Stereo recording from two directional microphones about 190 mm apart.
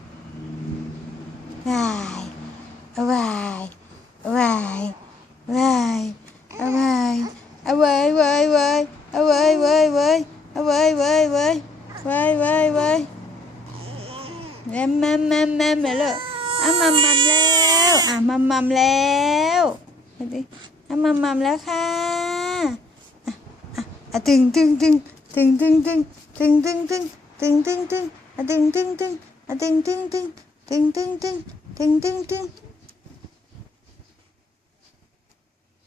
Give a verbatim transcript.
Vai, vai, vai, vai, vai, vai, vai, vai, vai, vai, vai, vai, vai, vai, vai, vai, vaiแม่แม่แม่แม่แม่เลยอ่ะมัมมัมแล้วอ่ะมัมมัมแล้วอ่ะมัมมัมแล้วค่ะอ่ะอ่ะตึงตึงตึงตึงตึงตึงตึงตึงตึงตึงตึงตึงอ่ะตึงตึงตึงอ่ะตึงตึงตึงตึงตึงตึงตึงตึงตึง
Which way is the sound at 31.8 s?
15° right (ahead or behind).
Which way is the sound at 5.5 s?
Centre (ahead or behind).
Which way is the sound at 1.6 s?
5° left (ahead or behind).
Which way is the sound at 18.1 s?
Centre (ahead or behind).